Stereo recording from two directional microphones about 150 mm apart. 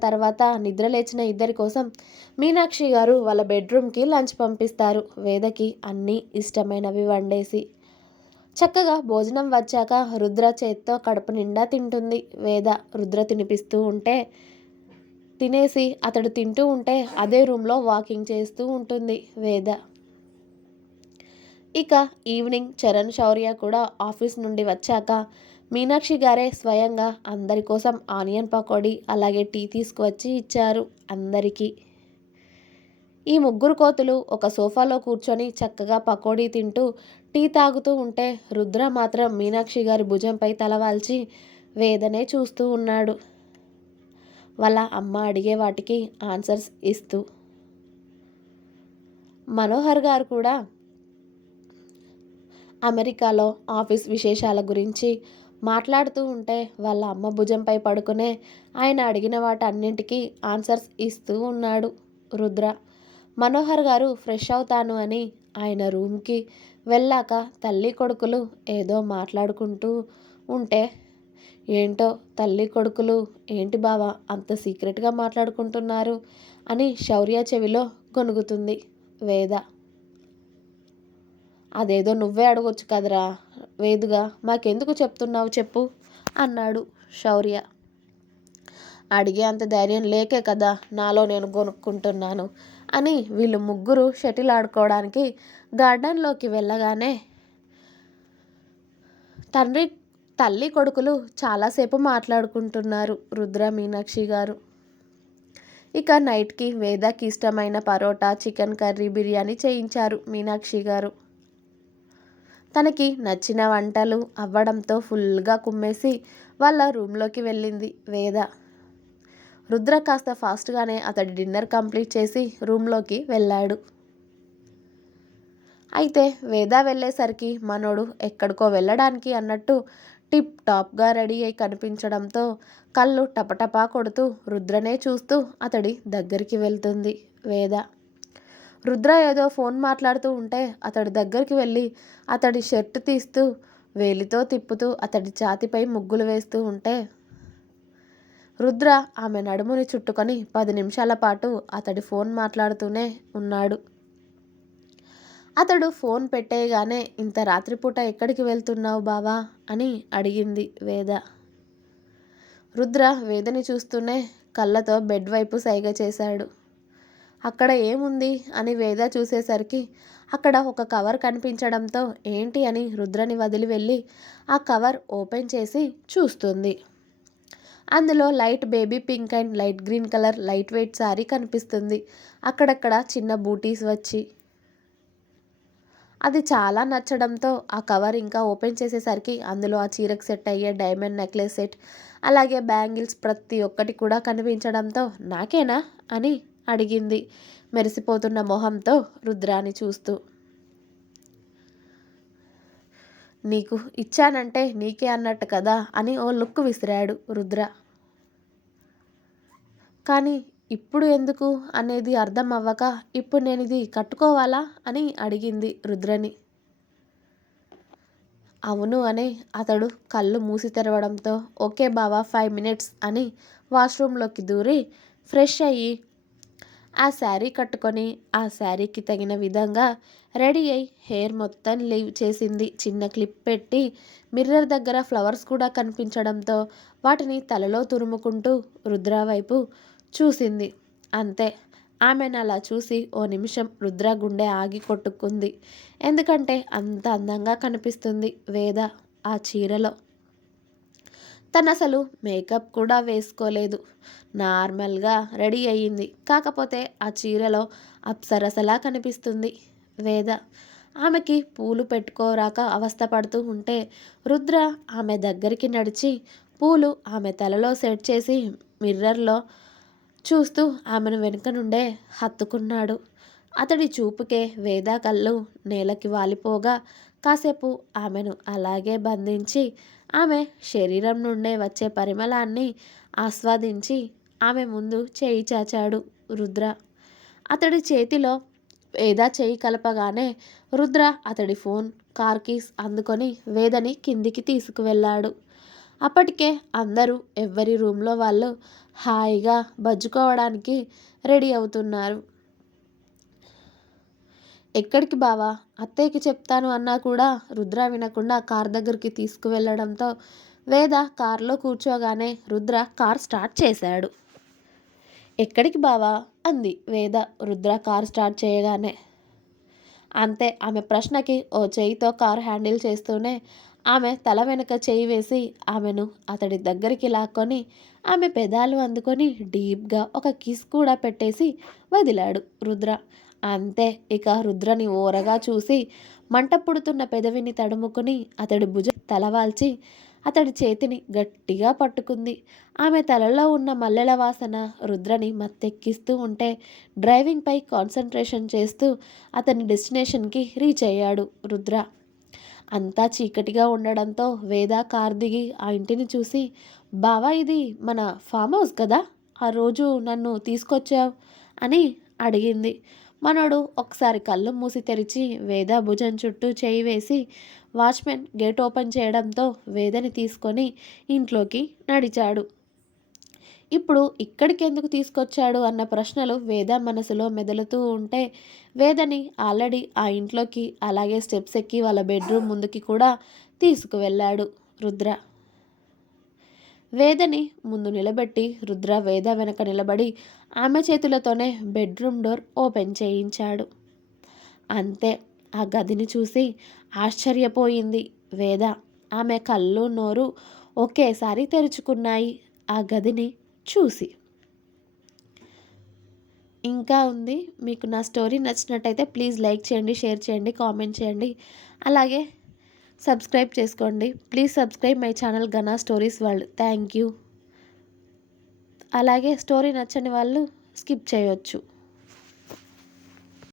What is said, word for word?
తర్వాత నిద్ర లేచిన ఇద్దరి కోసం మీనాక్షి గారు వాళ్ళ బెడ్రూమ్కి లంచ్ పంపిస్తారు. వేదకి అన్నీ ఇష్టమైనవి వండేసి చక్కగా భోజనం వచ్చాక రుద్ర చేత్తో కడుపు నిండా తింటుంది. వేద రుద్ర తినిపిస్తూ ఉంటే తినేసి అతడు తింటూ ఉంటే అదే రూమ్లో వాకింగ్ చేస్తూ ఉంటుంది వేద. ఇక ఈవినింగ్ చరణ్ శౌర్య కూడా ఆఫీస్ నుండి వచ్చాక మీనాక్షి గారే స్వయంగా అందరి కోసం ఆనియన్ పకోడీ అలాగే టీ తీసుకువచ్చి ఇచ్చారు అందరికీ. ఈ ముగ్గురు కోతులు ఒక సోఫాలో కూర్చొని చక్కగా పకోడీ తింటూ టీ తాగుతూ ఉంటే రుద్ర మాత్రం మీనాక్షి గారి భుజంపై తలవాల్చి వేదనే చూస్తూ ఉన్నాడు, వాళ్ళ అమ్మ అడిగే వాటికి ఆన్సర్స్ ఇస్తూ. మనోహర్ గారు కూడా అమెరికాలో ఆఫీస్ విశేషాల గురించి మాట్లాడుతూ ఉంటే వాళ్ళ అమ్మ భుజంపై పడుకునే ఆయన అడిగిన వాటన్నింటికీ ఆన్సర్స్ ఇస్తూ ఉన్నాడు రుద్ర. మనోహర్ గారు ఫ్రెష్ అవుతాను అని ఆయన రూమ్కి వెళ్ళాక తల్లి కొడుకులు ఏదో మాట్లాడుకుంటూ ఉంటే, ఏంటో తల్లి కొడుకులు ఏంటి బావా అంత సీక్రెట్గా మాట్లాడుకుంటున్నారు అని శౌర్య చెవిలో గొనుగుతుంది వేద. అదేదో నువ్వే అడగొచ్చు కదరా వేదుగా, మాకెందుకు చెప్తున్నావు చెప్పు అన్నాడు శౌర్య. అడిగే అంత ధైర్యం లేకే కదా నాలో నేను కొనుక్కుంటున్నాను అని వీళ్ళు ముగ్గురు షటిల్ ఆడుకోవడానికి గార్డెన్లోకి వెళ్ళగానే తండ్రి తల్లి కొడుకులు చాలాసేపు మాట్లాడుకుంటున్నారు రుద్ర మీనాక్షి గారు. ఇక నైట్కి వేదకి ఇష్టమైన పరోటా చికెన్ కర్రీ బిర్యానీ చేయించారు మీనాక్షి గారు. తనకి నచ్చిన వంటలు అవ్వడంతో ఫుల్గా కుమ్మేసి వాళ్ళ రూమ్లోకి వెళ్ళింది వేద. రుద్ర కాస్త ఫాస్ట్గానే అతడి డిన్నర్ కంప్లీట్ చేసి రూమ్లోకి వెళ్ళాడు. అయితే వేద వెళ్ళేసరికి మనోడు ఎక్కడికో వెళ్ళడానికి అన్నట్టు టిప్ టాప్గా రెడీ అయి కనిపించడంతో కళ్ళు టపటపా కొడుతూ రుద్రనే చూస్తూ అతడి దగ్గరికి వెళ్తుంది వేద. రుద్ర ఏదో ఫోన్ మాట్లాడుతూ ఉంటే అతడి దగ్గరికి వెళ్ళి అతడి షర్ట్ తీస్తూ వేలితో తిప్పుతూ అతడి ఛాతిపై ముగ్గులు వేస్తూ ఉంటే రుద్ర ఆమె నడుముని చుట్టుకొని పది నిమిషాల పాటు అతడి ఫోన్ మాట్లాడుతూనే ఉన్నాడు. అతడు ఫోన్ పెట్టేయగానే ఇంత రాత్రిపూట ఎక్కడికి వెళ్తున్నావు బావా అని అడిగింది వేద. రుద్ర వేదని చూస్తూనే కళ్ళతో బెడ్ వైపు సైగ చేశాడు. అక్కడ ఏముంది అని వేద చూసేసరికి అక్కడ ఒక కవర్ కనిపించడంతో ఏంటి అని రుద్రని వదిలి వెళ్ళి ఆ కవర్ ఓపెన్ చేసి చూస్తుంది. అందులో light baby pink and light green colour light weight sari కనిపిస్తుంది. అక్కడక్కడ చిన్న బూటీస్ వచ్చి అది చాలా నచ్చడంతో ఆ కవర్ ఇంకా ఓపెన్ చేసేసరికి అందులో ఆ చీరకు సెట్ అయ్యే డైమండ్ నెక్లెస్ సెట్ అలాగే బ్యాంగిల్స్ ప్రతి ఒక్కటి కూడా కనిపించడంతో నాకేనా అని అడిగింది మెరిసిపోతున్న మొహంతో రుద్రాని చూస్తూ. నీకు ఇచ్చానంటే నీకే అన్నట్టు కదా అని ఓ లుక్ విసిరాడు రుద్ర. కానీ ఇప్పుడు ఎందుకు అనేది అర్థం అవ్వక ఇప్పుడు నేను ఇది కట్టుకోవాలా అని అడిగింది రుద్రని. అవును అని అతడు కళ్ళు మూసి తెరవడంతో ఓకే బావా ఫైవ్ మినిట్స్ అని వాష్రూమ్లోకి దూరి ఫ్రెష్ అయ్యి ఆ శారీ కట్టుకొని ఆ శారీకి తగిన విధంగా రెడీ అయ్యి హెయిర్ మొత్తం లీవ్ చేసింది. చిన్న క్లిప్ పెట్టి మిర్రర్ దగ్గర ఫ్లవర్స్ కూడా కనిపించడంతో వాటిని తలలో తురుముకుంటూ రుద్ర వైపు చూసింది. అంతే, ఆమెను అలా చూసి ఓ నిమిషం రుద్ర గుండె ఆగి కొట్టుకుంది. ఎందుకంటే అంత అందంగా కనిపిస్తుంది వేద ఆ చీరలో. తను అసలు మేకప్ కూడా వేసుకోలేదు, నార్మల్గా రెడీ అయ్యింది. కాకపోతే ఆ చీరలో అప్సరసలా కనిపిస్తుంది వేద. ఆమెకి పూలు పెట్టుకోరాక అవస్థపడుతూ ఉంటే రుద్ర ఆమె దగ్గరికి నడిచి పూలు ఆమె తలలో సెట్ చేసి మిర్రర్లో చూస్తూ ఆమెను వెనుక నుండే హత్తుకున్నాడు. అతడి చూపుకే వేద కళ్ళు నేలకి వాలిపోగా కాసేపు ఆమెను అలాగే బంధించి ఆమె శరీరం నుండే వచ్చే పరిమళాన్ని ఆస్వాదించి ఆమె ముందు చేయి చాచాడు రుద్ర. అతడి చేతిలో వేద చేయి కలపగానే రుద్ర అతడి ఫోన్, కార్ కీస్ అందుకొని వేదని కిందికి తీసుకువెళ్ళాడు. అప్పటికే అందరూ ఎవరి రూమ్లో వాళ్ళు హాయిగా బజ్జుకోవడానికి రెడీ అవుతున్నారు. ఎక్కడికి బావా, అత్తయ్యకి చెప్తాను అన్నా కూడా రుద్ర వినకుండా కార్ దగ్గరికి తీసుకువెళ్ళడంతో వేద కార్లో కూర్చోగానే రుద్ర కార్ స్టార్ట్ చేశాడు. ఎక్కడికి బావా అంది వేద రుద్ర కార్ స్టార్ట్ చేయగానే. అంతే, ఆమె ప్రశ్నకి ఓ చేయితో కార్ హ్యాండిల్ చేస్తూనే ఆమె తల వెనుక చేయి వేసి ఆమెను అతడి దగ్గరికి లాక్కొని ఆమె పెదాలు అందుకొని డీప్గా ఒక కిస్ కూడా పెట్టేసి వదిలాడు రుద్ర. అంతే, ఇక రుద్రని ఓరగా చూసి మంట పుడుతున్న పెదవిని తడుముకుని అతడి భుజ తలవాల్చి అతడి చేతిని గట్టిగా పట్టుకుంది. ఆమె తలలో ఉన్న మల్లెల వాసన రుద్రని మత్తెక్కిస్తూ ఉంటే డ్రైవింగ్పై కాన్సన్ట్రేషన్ చేస్తూ అతని డెస్టినేషన్కి రీచ్ అయ్యాడు రుద్ర. అంతా చీకటిగా ఉండడంతో వేద కార్ దిగి ఆ ఇంటిని చూసి బావా ఇది మన ఫామ్ హౌస్ కదా, ఆ రోజు నన్ను తీసుకొచ్చావు అని అడిగింది. మనోడు ఒకసారి కళ్ళు మూసి తెరిచి వేద భుజం చుట్టూ చేయి వేసి వాచ్మెన్ గేట్ ఓపెన్ చేయడంతో వేదని తీసుకొని ఇంట్లోకి నడిచాడు. ఇప్పుడు ఇక్కడికి ఎందుకు తీసుకొచ్చాడు అన్న ప్రశ్నలు వేద మనసులో మెదలుతూ ఉంటే వేదని ఆల్రెడీ ఆ ఇంట్లోకి అలాగే స్టెప్స్ ఎక్కి వాళ్ళ బెడ్రూమ్ ముందుకి కూడా తీసుకువెళ్ళాడు రుద్ర. వేదని ముందు నిలబెట్టి రుద్ర వేద వెనక నిలబడి ఆమె చేతులతోనే బెడ్రూమ్ డోర్ ఓపెన్ చేయించాడు. అంతే, ఆ గదిని చూసి ఆశ్చర్యపోయింది వేద. ఆమె కళ్ళు నోరు ఒకేసారి తెరుచుకున్నాయి ఆ గదిని చూసి. ఇంకా ఉంది. మీకు నా స్టోరీ నచ్చినట్టయితే ప్లీజ్ లైక్ చేయండి, షేర్ చేయండి, కామెంట్ చేయండి, అలాగే సబ్స్క్రైబ్ చేసుకోండి. Please subscribe my channel Gana stories world. Thank you. అలాగే స్టోరీ నచ్చని వాళ్ళు స్కిప్ చేయొచ్చు.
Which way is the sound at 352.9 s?
40° left (ahead or behind).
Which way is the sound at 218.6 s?
25° left (ahead or behind).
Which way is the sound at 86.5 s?
40° left (ahead or behind).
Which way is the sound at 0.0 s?
30° left (ahead or behind).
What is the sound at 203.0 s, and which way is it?
A woman's voice, 15° left (ahead or behind).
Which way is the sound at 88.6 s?
25° left (ahead or behind).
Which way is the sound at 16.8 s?
35° left (ahead or behind).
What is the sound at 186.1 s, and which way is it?
A woman's voice, 20° left (ahead or behind).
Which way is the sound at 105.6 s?
15° left (ahead or behind).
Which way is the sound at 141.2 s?
15° left (ahead or behind).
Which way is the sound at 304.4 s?
30° left (ahead or behind).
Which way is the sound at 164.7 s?
20° left (ahead or behind).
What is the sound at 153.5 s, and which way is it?
A woman's voice, 35° left (ahead or behind).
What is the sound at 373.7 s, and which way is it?
A woman's voice, 40° left (ahead or behind).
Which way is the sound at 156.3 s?
20° left (ahead or behind).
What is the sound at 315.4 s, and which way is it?
A woman's voice, 45° left (ahead or behind).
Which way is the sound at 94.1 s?
20° left (ahead or behind).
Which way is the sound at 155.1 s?
25° left (ahead or behind).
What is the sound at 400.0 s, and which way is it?
Speech, 40° left (ahead or behind).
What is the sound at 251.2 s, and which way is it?
A woman's voice, 35° left (ahead or behind).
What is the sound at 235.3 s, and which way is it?
A woman's voice, 25° left (ahead or behind).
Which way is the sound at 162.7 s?
20° left (ahead or behind).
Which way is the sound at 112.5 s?
20° left (ahead or behind).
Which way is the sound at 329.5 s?
35° left (ahead or behind).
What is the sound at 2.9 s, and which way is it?
A woman's voice, 20° left (ahead or behind).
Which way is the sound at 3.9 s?
25° left (ahead or behind).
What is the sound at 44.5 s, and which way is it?
Speech, 40° left (ahead or behind).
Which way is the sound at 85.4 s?
45° left (ahead or behind).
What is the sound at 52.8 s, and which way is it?
A woman's voice, 35° left (ahead or behind).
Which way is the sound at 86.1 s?
45° left (ahead or behind).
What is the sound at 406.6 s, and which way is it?
Speech, 40° left (ahead or behind).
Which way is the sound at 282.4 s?
40° left (ahead or behind).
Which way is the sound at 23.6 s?
35° left (ahead or behind).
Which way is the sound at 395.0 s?
40° left (ahead or behind).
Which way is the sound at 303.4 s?
40° left (ahead or behind).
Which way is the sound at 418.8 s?
50° left (ahead or behind).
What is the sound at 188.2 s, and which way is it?
A woman's voice, 20° left (ahead or behind).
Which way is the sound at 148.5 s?
15° left (ahead or behind).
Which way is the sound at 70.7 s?
35° left (ahead or behind).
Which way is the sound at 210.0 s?
20° left (ahead or behind).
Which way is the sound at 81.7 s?
30° left (ahead or behind).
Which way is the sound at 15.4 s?
35° left (ahead or behind).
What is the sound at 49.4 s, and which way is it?
A woman's voice, 35° left (ahead or behind).